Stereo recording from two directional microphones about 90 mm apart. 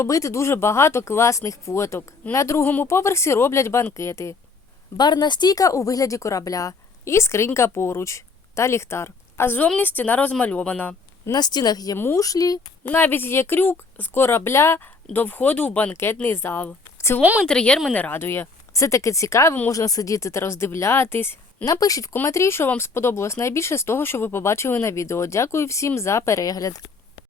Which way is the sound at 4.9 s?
55° left (ahead or behind).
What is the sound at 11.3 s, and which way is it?
Speech, 50° left (ahead or behind).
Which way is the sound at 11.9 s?
25° left (ahead or behind).